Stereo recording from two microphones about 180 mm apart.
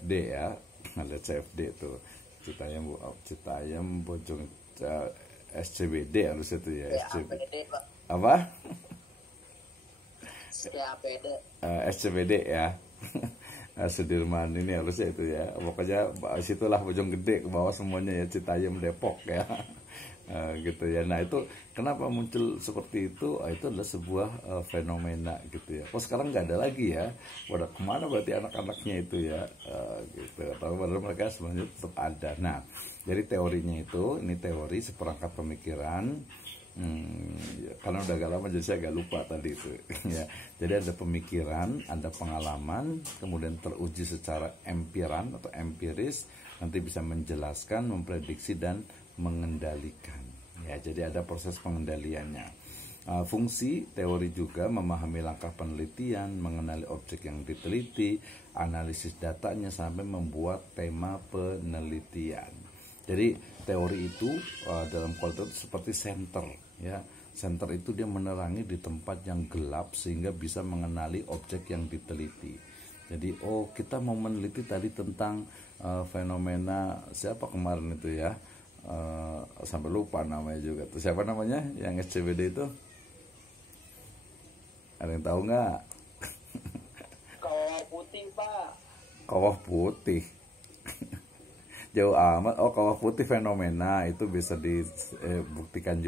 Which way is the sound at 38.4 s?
10° left (ahead or behind).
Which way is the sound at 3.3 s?
15° left (ahead or behind).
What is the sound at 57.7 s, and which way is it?
Speech, 5° left (ahead or behind).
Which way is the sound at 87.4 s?
25° left (ahead or behind).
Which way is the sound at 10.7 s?
25° left (ahead or behind).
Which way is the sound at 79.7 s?
5° left (ahead or behind).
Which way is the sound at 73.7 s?
5° left (ahead or behind).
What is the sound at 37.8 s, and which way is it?
Speech, 5° left (ahead or behind).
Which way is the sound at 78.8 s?
5° left (ahead or behind).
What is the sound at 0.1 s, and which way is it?
Speech, 10° left (ahead or behind).